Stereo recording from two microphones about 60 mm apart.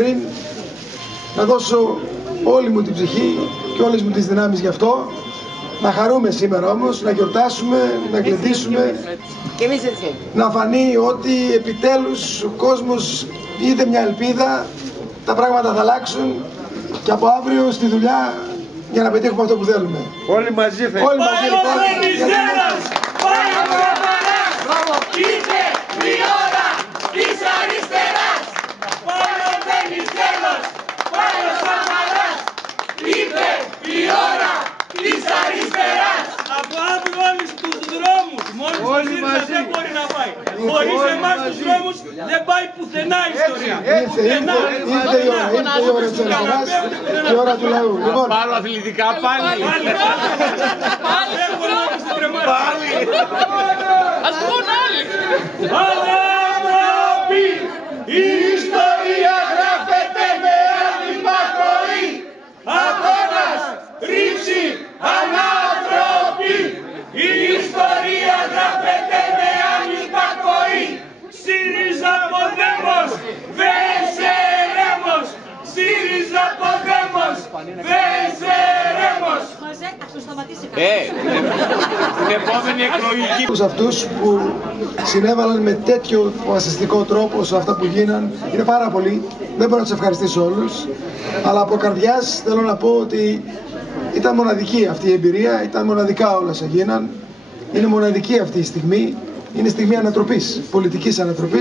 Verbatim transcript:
Πριν να δώσω όλη μου την ψυχή και όλες μου τις δυνάμεις γι' αυτό. Να χαρούμε σήμερα όμως, να γιορτάσουμε, να γλεντήσουμε, να φανεί ότι επιτέλους ο κόσμος είδε μια ελπίδα, τα πράγματα θα αλλάξουν και από αύριο στη δουλειά για να πετύχουμε αυτό που θέλουμε. Όλοι μαζί θέλουμε. Όλοι μαζί λοιπόν. Μπράβο! Ήρθε η ώρα της αριστεράς. Πάλος Βενιζέλος, Πάλος Σαμαράς. Ήρθε η ώρα της αριστεράς. Από αύριο όλοι στους δρόμους. Μόλις ο ΣΥΡΙΖΑ δεν μπορεί να πάει. Χωρίς εμάς τους δρόμους δεν πάει πουθενά η ιστορία. Ήρθε, ήρθε, ήρθε η ώρα, ήρθε η ώρα της αριστεράς και η ώρα του λαού. Λοιπόν, πάρω αθλητικά πάλι. Πάλι. Πάλι. Ας πούν όλοι. Ανατροπή, η ιστορία γράφεται με ανυπακοή. Αγώνας, ρήψη, ανατροπή. Η ιστορία γράφεται με ανυπακοή. ΣΥΡΙΖΑ Ποδέμος, Βεζερέμος. ΣΥΡΙΖΑ Ποδέμος, Βεζερέμος. Ε, την επόμενη εκλογική. Σε αυτούς που συνέβαλαν με τέτοιο φασιστικό τρόπο σε αυτά που γίναν, είναι πάρα πολλοί. Δεν μπορώ να τους ευχαριστήσω όλους, αλλά από καρδιάς θέλω να πω ότι ήταν μοναδική αυτή η εμπειρία, ήταν μοναδικά όλα όσα γίναν. Είναι μοναδική αυτή η στιγμή, είναι στιγμή ανατροπής, πολιτικής ανατροπής.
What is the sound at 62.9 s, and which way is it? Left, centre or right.
Battle cry, centre.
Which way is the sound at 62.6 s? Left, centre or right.
Centre.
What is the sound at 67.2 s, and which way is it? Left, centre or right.
Chant, centre.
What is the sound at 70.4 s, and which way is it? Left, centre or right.
Crowd, centre.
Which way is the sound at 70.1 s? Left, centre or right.
Right.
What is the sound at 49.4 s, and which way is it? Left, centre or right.
A man's voice, centre.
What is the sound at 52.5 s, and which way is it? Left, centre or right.
Speech, centre.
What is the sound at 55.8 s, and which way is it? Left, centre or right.
Battle cry, centre.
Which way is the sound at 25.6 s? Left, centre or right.
Centre.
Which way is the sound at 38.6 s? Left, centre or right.
Centre.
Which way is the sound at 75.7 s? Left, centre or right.
Centre.